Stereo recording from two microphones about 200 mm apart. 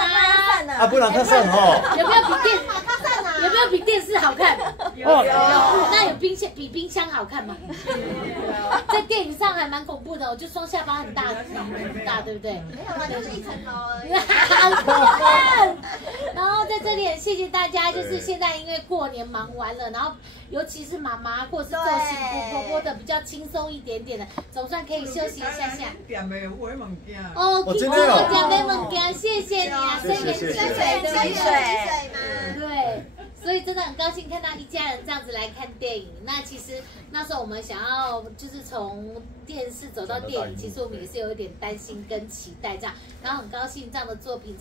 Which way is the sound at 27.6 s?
15° left (ahead or behind).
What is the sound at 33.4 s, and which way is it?
A woman's voice, 25° right (ahead or behind).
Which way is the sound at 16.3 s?
25° right (ahead or behind).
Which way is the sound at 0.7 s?
10° left (ahead or behind).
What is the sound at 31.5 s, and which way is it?
A child's voice, centre (ahead or behind).